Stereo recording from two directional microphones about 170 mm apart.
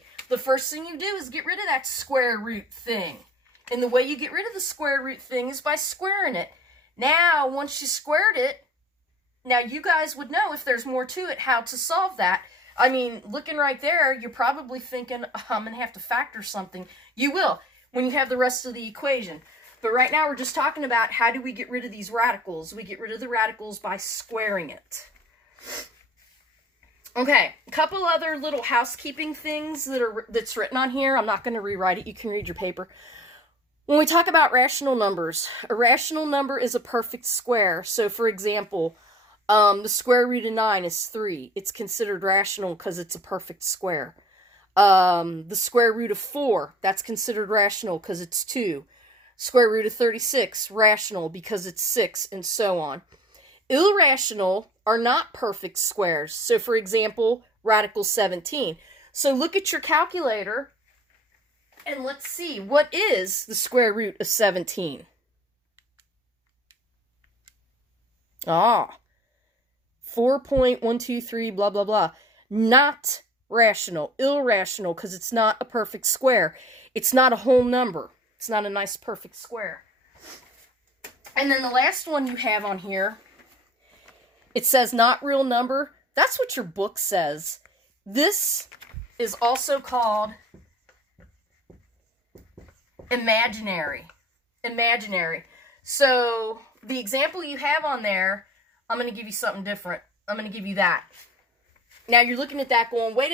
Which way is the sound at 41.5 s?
20° right (ahead or behind).